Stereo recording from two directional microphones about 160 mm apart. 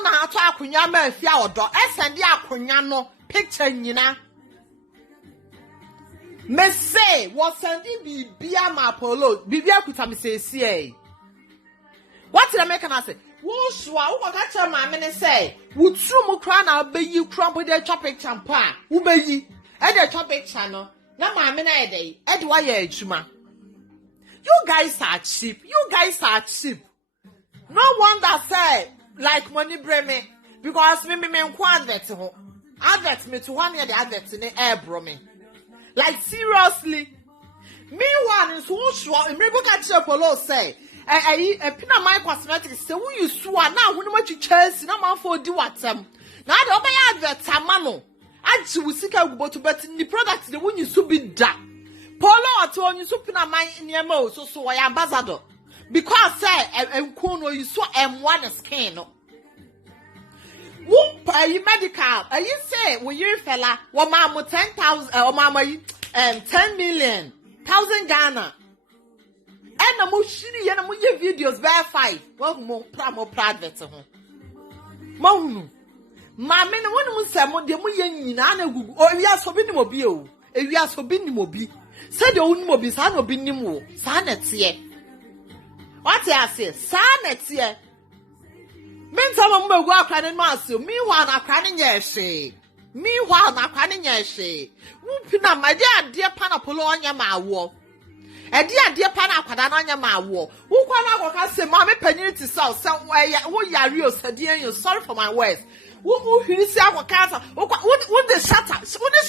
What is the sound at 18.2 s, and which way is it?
Speech, 20° right (ahead or behind).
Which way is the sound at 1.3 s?
20° right (ahead or behind).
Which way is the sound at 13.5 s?
25° right (ahead or behind).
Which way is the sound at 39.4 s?
25° right (ahead or behind).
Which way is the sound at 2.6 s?
25° right (ahead or behind).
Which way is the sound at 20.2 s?
30° right (ahead or behind).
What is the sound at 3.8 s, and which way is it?
Speech, 25° right (ahead or behind).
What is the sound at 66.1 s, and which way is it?
A woman's voice, 10° right (ahead or behind).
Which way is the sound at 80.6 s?
Centre (ahead or behind).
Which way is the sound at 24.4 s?
20° right (ahead or behind).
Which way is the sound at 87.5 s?
10° right (ahead or behind).